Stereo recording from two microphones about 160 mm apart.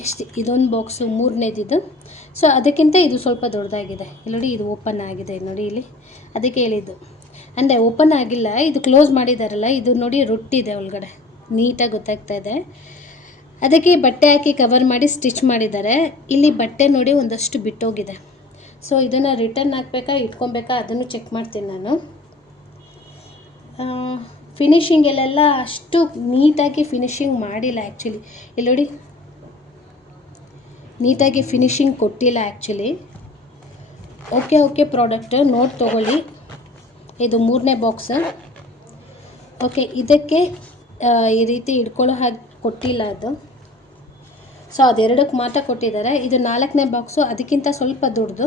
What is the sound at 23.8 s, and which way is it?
A woman's voice, 40° left (ahead or behind).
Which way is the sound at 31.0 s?
50° left (ahead or behind).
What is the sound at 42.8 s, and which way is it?
Speech, 30° left (ahead or behind).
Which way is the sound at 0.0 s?
45° left (ahead or behind).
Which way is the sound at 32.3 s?
45° left (ahead or behind).